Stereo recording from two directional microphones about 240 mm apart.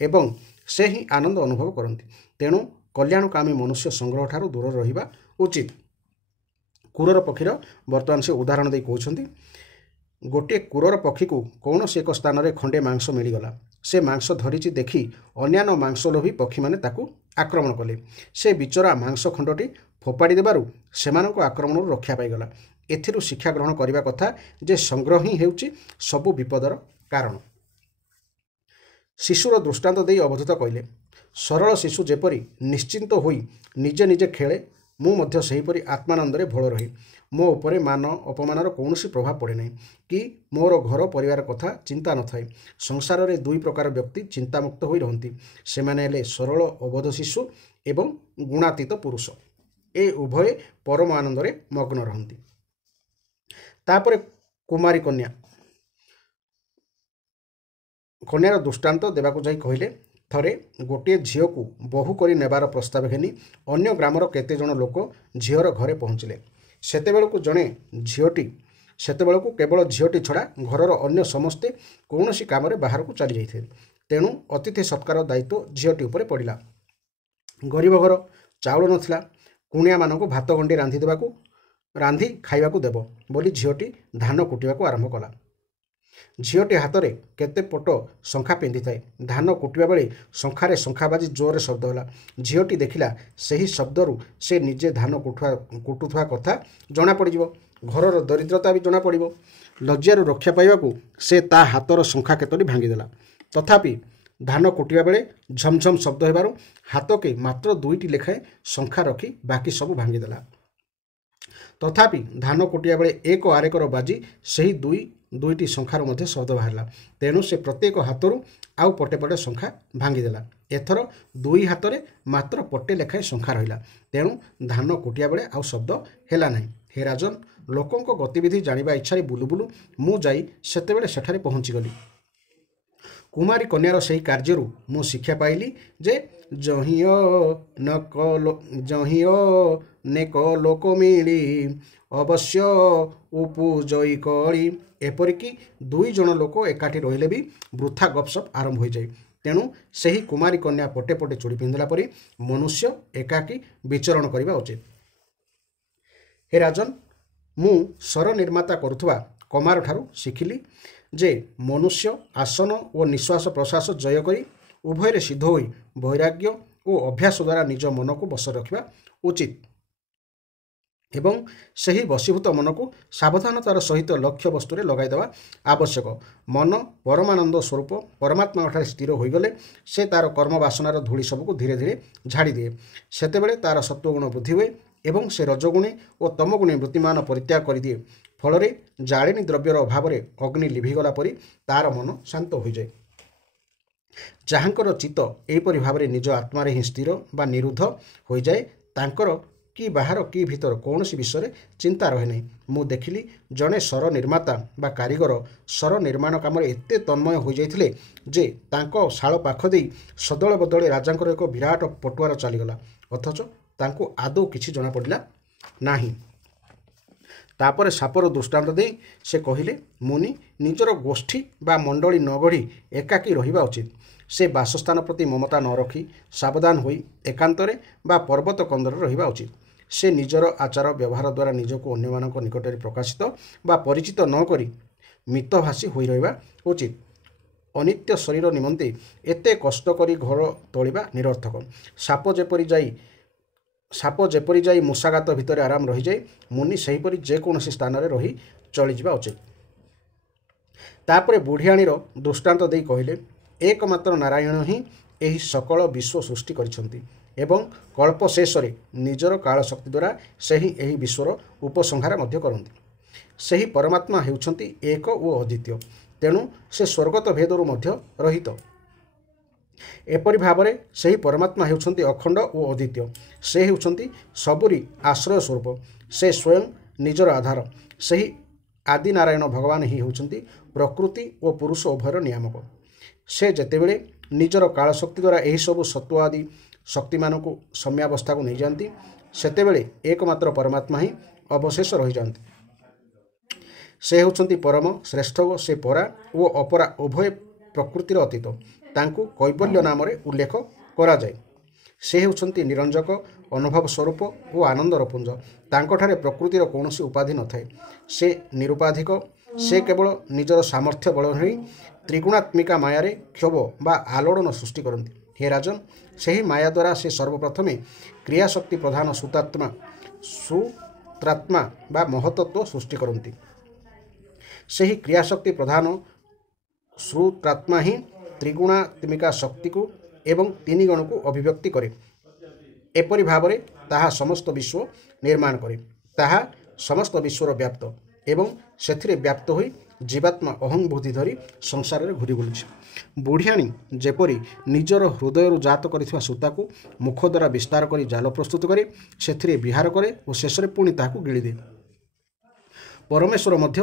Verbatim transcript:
ଏବଂ ସେ ହିଁ ଆନନ୍ଦ ଅନୁଭବ କରନ୍ତି। ତେଣୁ କଲ୍ୟାଣକାମୀ ମନୁଷ୍ୟ ସଂଗ୍ରହ ଠାରୁ ଦୂରରେ ରହିବା ଉଚିତ। କୁରର ପକ୍ଷୀର ବର୍ତ୍ତମାନ ସେ ଉଦାହରଣ ଦେଇ କହୁଛନ୍ତି, ଗୋଟିଏ କୁରର ପକ୍ଷୀକୁ କୌଣସି ଏକ ସ୍ଥାନରେ ଖଣ୍ଡେ ମାଂସ ମିଳିଗଲା। ସେ ମାଂସ ଧରିଛି ଦେଖି ଅନ୍ୟାନ୍ୟ ମାଂସଲୋଭୀ ପକ୍ଷୀମାନେ ତାକୁ ଆକ୍ରମଣ କଲେ। ସେ ବିଚରା ମାଂସ ଖଣ୍ଡଟି ଫୋପାଡ଼ି ଦେବାରୁ ସେମାନଙ୍କ ଆକ୍ରମଣରୁ ରକ୍ଷା ପାଇଗଲା। ଏଥିରୁ ଶିକ୍ଷା ଗ୍ରହଣ କରିବା କଥା ଯେ ସଂଗ୍ରହ ହିଁ ହେଉଛି ସବୁ ବିପଦର କାରଣ। ଶିଶୁର ଦୃଷ୍ଟାନ୍ତ ଦେଇ ଅବଧୂତ କହିଲେ, ସରଳ ଶିଶୁ ଯେପରି ନିଶ୍ଚିନ୍ତ ହୋଇ ନିଜେ ନିଜେ ଖେଳେ, ମୁଁ ମଧ୍ୟ ସେହିପରି ଆତ୍ମାନନ୍ଦରେ ଭୋଳ ରହେ। ମୋ ଉପରେ ମାନ ଅପମାନର କୌଣସି ପ୍ରଭାବ ପଡ଼େ ନାହିଁ କି ମୋର ଘର ପରିବାର କଥା ଚିନ୍ତା ନଥାଏ। ସଂସାରରେ ଦୁଇ ପ୍ରକାର ବ୍ୟକ୍ତି ଚିନ୍ତାମୁକ୍ତ ହୋଇ ରହନ୍ତି। ସେମାନେ ହେଲେ ସରଳ ଅବୋଧ ଶିଶୁ ଏବଂ ଗୁଣାତୀତ ପୁରୁଷ। ଏ ଉଭୟେ ପରମ ଆନନ୍ଦରେ ମଗ୍ନ ରହନ୍ତି। ତାପରେ କୁମାରୀ କନ୍ୟା କନ୍ୟାର ଦୃଷ୍ଟାନ୍ତ ଦେବାକୁ ଯାଇ କହିଲେ, ଥରେ ଗୋଟିଏ ଝିଅକୁ ବୋହୂ କରି ନେବାର ପ୍ରସ୍ତାବ ଘେନି ଅନ୍ୟ ଗ୍ରାମର କେତେଜଣ ଲୋକ ଝିଅର ଘରେ ପହଞ୍ଚିଲେ। ସେତେବେଳକୁ ଜଣେ ଝିଅଟି ସେତେବେଳକୁ କେବଳ ଝିଅଟି ଛଡ଼ା ଘରର ଅନ୍ୟ ସମସ୍ତେ କୌଣସି କାମରେ ବାହାରକୁ ଚାଲି ଯାଇଥିଲେ। ତେଣୁ ଅତିଥି ସତ୍କାର ଦାୟିତ୍ୱ ଝିଅଟି ଉପରେ ପଡ଼ିଲା। ଗରିବ ଘର, ଚାଉଳ ନଥିଲା। କୁଣିଆମାନଙ୍କୁ ଭାତ ଗଣ୍ଡି ରାନ୍ଧି ଦେବାକୁ ରାନ୍ଧି ଖାଇବାକୁ ଦେବ ବୋଲି ଝିଅଟି ଧାନ କୁଟିବାକୁ ଆରମ୍ଭ କଲା। ଝିଅଟି ହାତରେ କେତେ ପଟ ଶଙ୍ଖା ପିନ୍ଧିଥାଏ। ଧାନ କୁଟିବା ବେଳେ ଶଙ୍ଖାରେ ଶଙ୍ଖା ବାଜି ଜୋରରେ ଶବ୍ଦ ହେଲା। ଝିଅଟି ଦେଖିଲା ସେହି ଶବ୍ଦରୁ ସେ ନିଜେ ଧାନ କୁଟୁଆ କୁଟୁଥିବା କଥା ଜଣାପଡ଼ିଯିବ, ଘରର ଦରିଦ୍ରତା ବି ଜଣାପଡ଼ିବ। ଲଜ୍ଜାରୁ ରକ୍ଷା ପାଇବାକୁ ସେ ତା ହାତର ଶଙ୍ଖା କେତୋଟି ଭାଙ୍ଗିଦେଲା। ତଥାପି ଧାନ କୁଟିବା ବେଳେ ଝମଝମ ଶବ୍ଦ ହେବାରୁ ହାତକେ ମାତ୍ର ଦୁଇଟି ଲେଖାଏଁ ଶଙ୍ଖା ରଖି ବାକି ସବୁ ଭାଙ୍ଗିଦେଲା। ତଥାପି ଧାନ କୁଟିବା ବେଳେ ଏକ ଆରେକର ବାଜି ସେହି ଦୁଇ ଦୁଇଟି ଶଙ୍ଖାରୁ ମଧ୍ୟ ଶବ୍ଦ ବାହାରିଲା। ତେଣୁ ସେ ପ୍ରତ୍ୟେକ ହାତରୁ ଆଉ ପଟେ ପଟେ ଶଙ୍ଖା ଭାଙ୍ଗିଦେଲା। ଏଥର ଦୁଇ ହାତରେ ମାତ୍ର ପଟେ ଲେଖାଏଁ ଶଙ୍ଖା ରହିଲା। ତେଣୁ ଧାନ କୁଟିବା ବେଳେ ଆଉ ଶବ୍ଦ ହେଲା ନାହିଁ। ହେ ରାଜନ, ଲୋକଙ୍କ ଗତିବିଧି ଜାଣିବା ଇଚ୍ଛାରେ ବୁଲୁ ବୁଲୁ ମୁଁ ଯାଇ ସେତେବେଳେ ସେଠାରେ ପହଞ୍ଚିଗଲି। କୁମାରୀ କନ୍ୟାର ସେହି କାର୍ଯ୍ୟରୁ ମୁଁ ଶିକ୍ଷା ପାଇଲି ଯେ ଜହିଓ ନକ ଜହିଓ ନେକ ଲୋକ ମିଳି ଅବଶ୍ୟ ଉପଜୟୀ କଳି। ଏପରିକି ଦୁଇ ଜଣ ଲୋକ ଏକାଠି ରହିଲେ ବି ବୃଥା ଗପସପ୍ ଆରମ୍ଭ ହୋଇଯାଏ। ତେଣୁ ସେହି କୁମାରୀ କନ୍ୟା ପଟେ ପଟେ ଚୁଡ଼ି ପିନ୍ଧିଲା ପରି ମନୁଷ୍ୟ ଏକାକୀ ବିଚରଣ କରିବା ଉଚିତ। ହେ ରାଜନ, ମୁଁ ସ୍ୱର ନିର୍ମାତା କରୁଥିବା କମାରଠାରୁ ଶିଖିଲି ଯେ ମନୁଷ୍ୟ ଆସନ ଓ ନିଶ୍ୱାସ ପ୍ରଶ୍ୱାସ ଜୟ କରି ଉଭୟରେ ସିଦ୍ଧ ହୋଇ ବୈରାଗ୍ୟ ଓ ଅଭ୍ୟାସ ଦ୍ୱାରା ନିଜ ମନକୁ ବଶରେ ରଖିବା ଉଚିତ ଏବଂ ସେହି ବଶୀଭୂତ ମନକୁ ସାବଧାନତାର ସହିତ ଲକ୍ଷ୍ୟ ବସ୍ତୁରେ ଲଗାଇଦେବା ଆବଶ୍ୟକ। ମନ ପରମାନନ୍ଦ ସ୍ୱରୂପ ପରମାତ୍ମାଠାରେ ସ୍ଥିର ହୋଇଗଲେ ସେ ତା'ର କର୍ମବାସନାର ଧୂଳି ସବୁକୁ ଧୀରେ ଧୀରେ ଝାଡ଼ିଦିଏ। ସେତେବେଳେ ତା'ର ସତ୍ୱଗୁଣ ବୃଦ୍ଧି ହୁଏ ଏବଂ ସେ ରଜଗୁଣୀ ଓ ତମଗୁଣୀ ବୃତ୍ତିମାନ ପରିତ୍ୟାଗ କରିଦିଏ। ଫଳରେ ଜାଳେଣୀ ଦ୍ରବ୍ୟର ଅଭାବରେ ଅଗ୍ନି ଲିଭିଗଲା ପରି ତା'ର ମନ ଶାନ୍ତ ହୋଇଯାଏ। ଯାହାଙ୍କର ଚିତ୍ତ ଏହିପରି ଭାବରେ ନିଜ ଆତ୍ମାରେ ହିଁ ସ୍ଥିର ବା ନିରୁଦ୍ଧ ହୋଇଯାଏ ତାଙ୍କର କି ବାହାର କି ଭିତର କୌଣସି ବିଷୟରେ ଚିନ୍ତା ରହେ ନାହିଁ। ମୁଁ ଦେଖିଲି ଜଣେ ସ୍ୱର ନିର୍ମାତା ବା କାରିଗର ସ୍ୱର ନିର୍ମାଣ କାମରେ ଏତେ ତନ୍ମୟ ହୋଇଯାଇଥିଲେ ଯେ ତାଙ୍କ ଶାଳ ପାଖ ଦେଇ ସଦଳ ବଦଳେ ରାଜାଙ୍କର ଏକ ବିରାଟ ପଟୁଆର ଚାଲିଗଲା, ଅଥଚ ତାଙ୍କୁ ଆଦୌ କିଛି ଜଣାପଡ଼ିଲା ନାହିଁ। ତାପରେ ସାପର ଦୃଷ୍ଟାନ୍ତ ଦେଇ ସେ କହିଲେ, ମୁନି ନିଜର ଗୋଷ୍ଠୀ ବା ମଣ୍ଡଳୀ ନ ଗଢ଼ି ଏକାକୀ ରହିବା ଉଚିତ। ସେ ବାସସ୍ଥାନ ପ୍ରତି ମମତା ନ ରଖି ସାବଧାନ ହୋଇ ଏକାନ୍ତରେ ବା ପର୍ବତ କନ୍ଦରରେ ରହିବା ଉଚିତ। ସେ ନିଜର ଆଚାର ବ୍ୟବହାର ଦ୍ୱାରା ନିଜକୁ ଅନ୍ୟମାନଙ୍କ ନିକଟରେ ପ୍ରକାଶିତ ବା ପରିଚିତ ନ କରି ମିତଭାଷୀ ହୋଇ ରହିବା ଉଚିତ। ଅନିତ୍ୟ ଶରୀର ନିମନ୍ତେ ଏତେ କଷ୍ଟ କରି ଘର ତୋଳିବା ନିରର୍ଥକ। ସାପ ଯେପରି ଯାଇ ସାପ ଯେପରି ଯାଇ ମୂଷାଗାତ ଭିତରେ ଆରାମ ରହିଯାଏ, ମୁନି ସେହିପରି ଯେକୌଣସି ସ୍ଥାନରେ ରହି ଚଳିଯିବା ଉଚିତ। ତାପରେ ବୁଢ଼ିଆଣୀର ଦୃଷ୍ଟାନ୍ତ ଦେଇ କହିଲେ, ଏକମାତ୍ର ନାରାୟଣ ହିଁ ଏହି ସକଳ ବିଶ୍ୱ ସୃଷ୍ଟି କରିଛନ୍ତି ଏବଂ କଳ୍ପ ଶେଷରେ ନିଜର କାଳଶକ୍ତି ଦ୍ୱାରା ସେହି ଏହି ବିଶ୍ୱର ଉପସଂହାର ମଧ୍ୟ କରନ୍ତି। ସେହି ପରମାତ୍ମା ହେଉଛନ୍ତି ଏକ ଓ ଅଦ୍ୱିତୀୟ, ତେଣୁ ସେ ସ୍ୱର୍ଗତ ଭେଦରୁ ମଧ୍ୟ ରହିତ। ଏପରି ଭାବରେ ସେହି ପରମାତ୍ମା ହେଉଛନ୍ତି ଅଖଣ୍ଡ ଓ ଅଦ୍ୱିତୀୟ। ସେ ହେଉଛନ୍ତି ସବୁରି ଆଶ୍ରୟ ସ୍ୱରୂପ। ସେ ସ୍ୱୟଂ ନିଜର ଆଧାର। ସେହି ଆଦି ନାରାୟଣ ଭଗବାନ ହିଁ ହେଉଛନ୍ତି ପ୍ରକୃତି ଓ ପୁରୁଷ ଉଭୟର ନିୟାମକ। ସେ ଯେତେବେଳେ ନିଜର କାଳଶକ୍ତି ଦ୍ୱାରା ଏହିସବୁ ସତ୍ତ୍ୱ ଆଦି ଶକ୍ତିମାନଙ୍କୁ ସମ୍ୟାବସ୍ଥାକୁ ନେଇଯାଆନ୍ତି, ସେତେବେଳେ ଏକମାତ୍ର ପରମାତ୍ମା ହିଁ ଅବଶେଷ ରହିଯାଆନ୍ତି। ସେ ହେଉଛନ୍ତି ପରମ ଶ୍ରେଷ୍ଠ ଓ ସେ ପରା ଓ ଅପରା ଉଭୟ ପ୍ରକୃତିର ଅତୀତ। ତାଙ୍କୁ କୈବଲ୍ୟ ନାମରେ ଉଲ୍ଲେଖ କରାଯାଏ। ସେ ହେଉଛନ୍ତି ନିରଞ୍ଜକ, ଅନୁଭବ ସ୍ୱରୂପ ଓ ଆନନ୍ଦର ପୁଞ୍ଜ। ତାଙ୍କଠାରେ ପ୍ରକୃତିର କୌଣସି ଉପାଧି ନଥାଏ। ସେ ନିରୁପାଧିକ। ସେ କେବଳ ନିଜର ସାମର୍ଥ୍ୟ ବଳରେ ହିଁ ତ୍ରିଗୁଣାତ୍ମିକା ମାୟାରେ କ୍ଷୋଭ ବା ଆଲୋଡ଼ନ ସୃଷ୍ଟି କରନ୍ତି। ହେ ରାଜନ, ସେହି ମାୟା ଦ୍ୱାରା ସେ ସର୍ବପ୍ରଥମେ କ୍ରିୟାଶକ୍ତି ପ୍ରଧାନ ସୁତାତ୍ମା ସୁତ୍ରାତ୍ମା ବା ମହତତ୍ଵ ସୃଷ୍ଟି କରନ୍ତି। ସେହି କ୍ରିୟାଶକ୍ତି ପ୍ରଧାନ ସୁତ୍ରାତ୍ମା ହିଁ ତ୍ରିଗୁଣାତ୍ମିକା ଶକ୍ତିକୁ ଏବଂ ତିନି ଗଣକୁ ଅଭିବ୍ୟକ୍ତି କରେ। ଏପରି ଭାବରେ ତାହା ସମସ୍ତ ବିଶ୍ୱ ନିର୍ମାଣ କରେ। ତାହା ସମସ୍ତ ବିଶ୍ୱର ବ୍ୟାପ୍ତ ଏବଂ ସେଥିରେ ବ୍ୟାପ୍ତ ହୋଇ ଜୀବାତ୍ମା ଅହଂ ବୁଦ୍ଧି ଧରି ସଂସାରରେ ଘୁରି ବୁଲୁଛି। ବୁଢ଼ିଆଣୀ ଯେପରି ନିଜର ହୃଦୟରୁ ଜାତ କରିଥିବା ସୂତାକୁ ମୁଖ ଦ୍ୱାରା ବିସ୍ତାର କରି ଜାଲ ପ୍ରସ୍ତୁତ କରେ, ସେଥିରେ ବିହାର କରେ ଓ ଶେଷରେ ପୁଣି ତାହାକୁ ଗିଳିଦିଏ, ପରମେଶ୍ୱର ମଧ୍ୟ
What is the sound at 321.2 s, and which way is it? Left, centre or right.
Speech, left.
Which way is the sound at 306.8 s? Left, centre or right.
Left.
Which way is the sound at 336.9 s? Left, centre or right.
Left.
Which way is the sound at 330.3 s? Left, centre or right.
Left.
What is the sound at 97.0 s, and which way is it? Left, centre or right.
Speech, left.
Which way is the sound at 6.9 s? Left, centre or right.
Left.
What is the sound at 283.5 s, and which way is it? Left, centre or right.
Speech, left.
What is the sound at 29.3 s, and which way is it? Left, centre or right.
Speech, left.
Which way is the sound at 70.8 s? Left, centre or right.
Left.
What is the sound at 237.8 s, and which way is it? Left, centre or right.
Speech, left.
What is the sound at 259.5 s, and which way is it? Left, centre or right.
Speech, left.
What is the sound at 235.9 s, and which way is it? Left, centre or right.
Speech, left.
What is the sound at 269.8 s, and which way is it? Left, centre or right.
Speech, left.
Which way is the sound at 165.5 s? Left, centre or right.
Left.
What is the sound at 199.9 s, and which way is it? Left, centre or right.
Speech, left.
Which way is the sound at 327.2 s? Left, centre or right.
Left.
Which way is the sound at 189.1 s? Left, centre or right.
Left.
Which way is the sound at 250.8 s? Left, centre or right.
Left.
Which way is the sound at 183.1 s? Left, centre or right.
Left.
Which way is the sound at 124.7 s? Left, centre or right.
Left.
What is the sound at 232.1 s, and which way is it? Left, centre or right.
A man's voice, left.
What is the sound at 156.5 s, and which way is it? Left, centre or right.
Speech, left.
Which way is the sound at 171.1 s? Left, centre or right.
Left.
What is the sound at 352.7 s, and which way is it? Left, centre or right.
Speech, left.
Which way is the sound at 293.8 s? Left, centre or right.
Left.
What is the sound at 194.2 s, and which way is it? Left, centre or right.
Speech, left.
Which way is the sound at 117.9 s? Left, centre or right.
Left.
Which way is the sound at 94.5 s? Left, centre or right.
Left.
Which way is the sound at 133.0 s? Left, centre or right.
Left.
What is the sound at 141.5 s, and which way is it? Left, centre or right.
Speech, left.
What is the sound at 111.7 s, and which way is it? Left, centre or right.
Speech, left.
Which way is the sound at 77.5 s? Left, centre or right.
Left.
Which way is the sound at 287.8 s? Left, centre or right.
Left.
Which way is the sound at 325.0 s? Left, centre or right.
Left.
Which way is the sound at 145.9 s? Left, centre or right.
Left.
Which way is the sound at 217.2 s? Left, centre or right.
Left.